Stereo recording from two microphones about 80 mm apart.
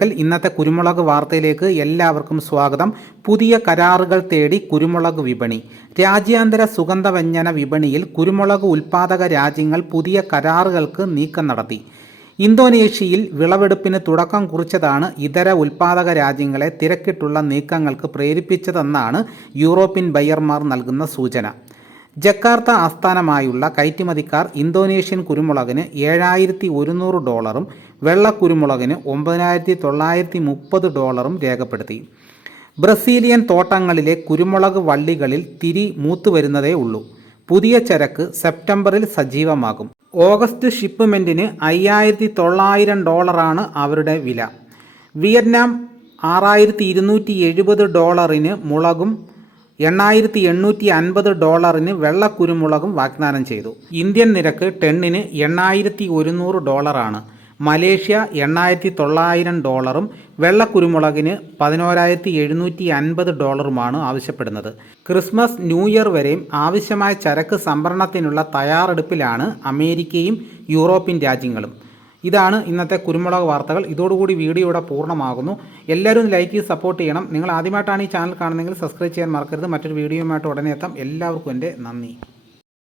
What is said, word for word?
ഇന്നത്തെ കുരുമുളക് വാർത്തയിലേക്ക് എല്ലാവർക്കും സ്വാഗതം. പുതിയ കരാറുകൾ തേടി കുരുമുളക് വിപണി. രാജ്യാന്തര സുഗന്ധവ്യഞ്ജന വിപണിയിൽ കുരുമുളക് ഉൽപ്പാദക രാജ്യങ്ങൾ പുതിയ കരാറുകൾക്ക് നീക്കം നടത്തി. ഇന്തോനേഷ്യയിൽ വിളവെടുപ്പിന് തുടക്കം കുറിച്ചതാണ് ഇതര ഉൽപ്പാദക രാജ്യങ്ങളെ തിരക്കിട്ടുള്ള നീക്കങ്ങൾക്ക് പ്രേരിപ്പിച്ചതെന്നാണ് യൂറോപ്യൻ ബയ്യർമാർ നൽകുന്ന സൂചന. ജക്കാർത്ത ആസ്ഥാനമായുള്ള കയറ്റുമതിക്കാർ ഇന്തോനേഷ്യൻ കുരുമുളകിന് ഏഴായിരത്തി ഒരുന്നൂറ് ഡോളറും വെള്ളക്കുരുമുളകിന് ഒമ്പതിനായിരത്തി തൊള്ളായിരത്തി മുപ്പത് ഡോളറും രേഖപ്പെടുത്തി. ബ്രസീലിയൻ തോട്ടങ്ങളിലെ കുരുമുളക് വള്ളികളിൽ തിരി മൂത്തുവരുന്നതേ ഉള്ളൂ. പുതിയ ചരക്ക് സെപ്റ്റംബറിൽ സജീവമാകും. ഓഗസ്റ്റ് ഷിപ്മെൻറ്റിന് അയ്യായിരത്തി തൊള്ളായിരം ഡോളറാണ് അവരുടെ വില. വിയറ്റ്നാം ആറായിരത്തി ഇരുന്നൂറ്റി എഴുപത് ഡോളറിന് മുളകും എണ്ണായിരത്തി എണ്ണൂറ്റി അൻപത് ഡോളറിന് വെള്ളക്കുരുമുളകും വാഗ്ദാനം ചെയ്തു. ഇന്ത്യൻ നിരക്ക് ടണ്ണിന് എണ്ണായിരത്തി ഒരുന്നൂറ് ഡോളറാണ്. മലേഷ്യ എണ്ണായിരത്തി തൊള്ളായിരം ഡോളറും വെള്ളക്കുരുമുളകിന് പതിനോരായിരത്തി എഴുന്നൂറ്റി അൻപത് ഡോളറുമാണ് ആവശ്യപ്പെടുന്നത്. ക്രിസ്മസ് ന്യൂ ഇയർ വരെയും ആവശ്യമായ ചരക്ക് സംഭരണത്തിനുള്ള തയ്യാറെടുപ്പിലാണ് അമേരിക്കയും യൂറോപ്യൻ രാജ്യങ്ങളും. ഇതാണ് ഇന്നത്തെ കുരുമുളക് വാർത്തകൾ. ഇതോടുകൂടി വീഡിയോ ഇവിടെ പൂർണ്ണമാകുന്നു. എല്ലാവരും ലൈക്ക് ചെയ്ത് സപ്പോർട്ട് ചെയ്യണം. നിങ്ങൾ ആദ്യമായിട്ടാണ് ഈ ചാനൽ കാണുന്നതെങ്കിൽ സബ്സ്ക്രൈബ് ചെയ്യാൻ മറക്കരുത്. മറ്റൊരു വീഡിയോയുമായിട്ട് ഉടനെ എത്താം. എല്ലാവർക്കും എൻ്റെ നന്ദി.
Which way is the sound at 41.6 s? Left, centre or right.
Right.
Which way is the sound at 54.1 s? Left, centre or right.
Right.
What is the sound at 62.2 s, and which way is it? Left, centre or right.
A man's voice, right.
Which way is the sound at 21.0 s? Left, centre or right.
Right.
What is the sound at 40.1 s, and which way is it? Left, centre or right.
A man's voice, right.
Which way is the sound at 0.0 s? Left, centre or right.
Right.